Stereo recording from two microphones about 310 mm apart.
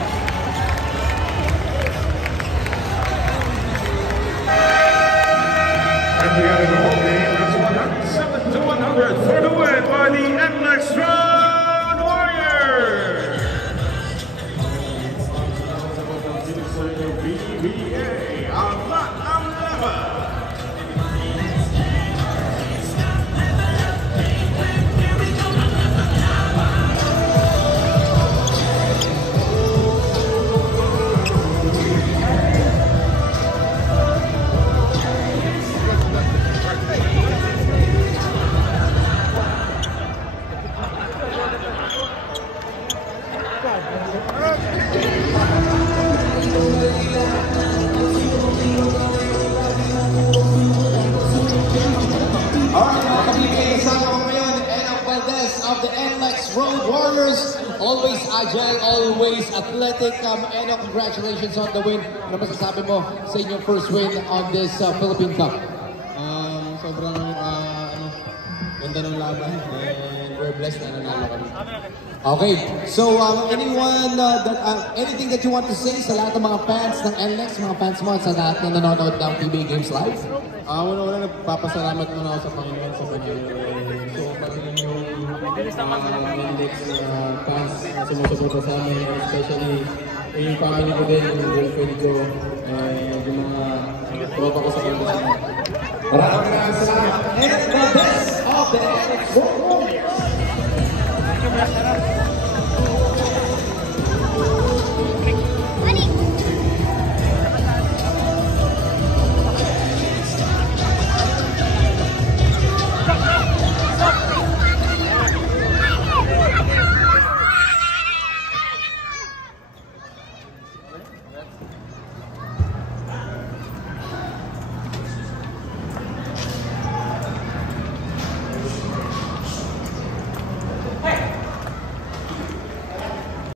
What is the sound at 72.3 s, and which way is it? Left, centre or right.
A man's voice, centre.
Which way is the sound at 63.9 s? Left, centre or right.
Centre.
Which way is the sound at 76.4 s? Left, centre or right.
Centre.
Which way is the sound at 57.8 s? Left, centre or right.
Centre.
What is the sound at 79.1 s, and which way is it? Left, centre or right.
A man's voice, centre.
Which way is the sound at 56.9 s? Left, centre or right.
Centre.